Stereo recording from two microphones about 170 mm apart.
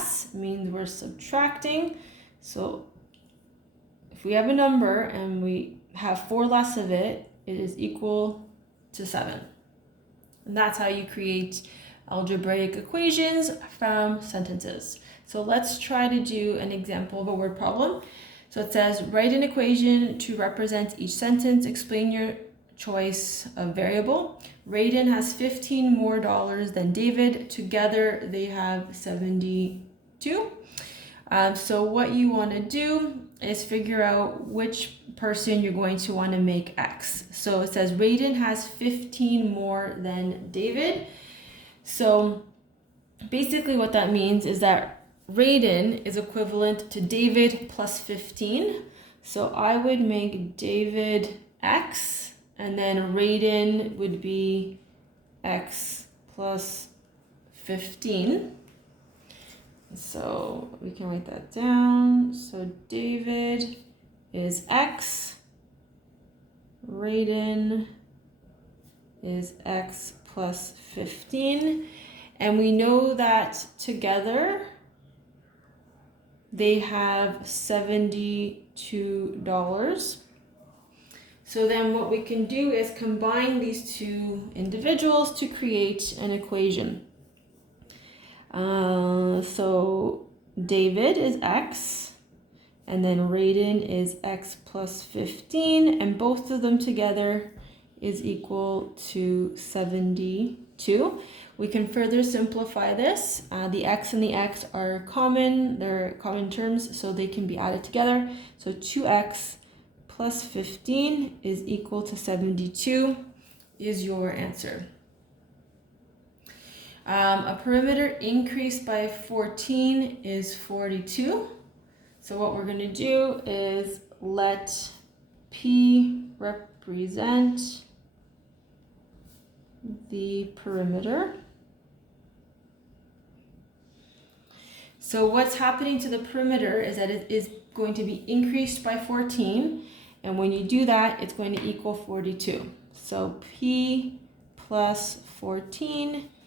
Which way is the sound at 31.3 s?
60° right (ahead or behind).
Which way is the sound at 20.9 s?
60° right (ahead or behind).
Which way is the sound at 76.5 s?
40° right (ahead or behind).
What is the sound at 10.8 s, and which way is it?
A woman's voice, 55° right (ahead or behind).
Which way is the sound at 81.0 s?
60° right (ahead or behind).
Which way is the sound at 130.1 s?
25° right (ahead or behind).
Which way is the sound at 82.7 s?
65° right (ahead or behind).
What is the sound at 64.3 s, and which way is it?
Speech, 35° right (ahead or behind).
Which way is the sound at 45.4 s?
55° right (ahead or behind).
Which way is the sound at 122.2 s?
45° right (ahead or behind).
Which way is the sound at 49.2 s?
35° right (ahead or behind).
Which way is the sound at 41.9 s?
45° right (ahead or behind).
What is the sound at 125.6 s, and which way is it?
Humming, 25° right (ahead or behind).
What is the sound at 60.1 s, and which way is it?
Speech, 25° right (ahead or behind).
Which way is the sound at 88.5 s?
35° right (ahead or behind).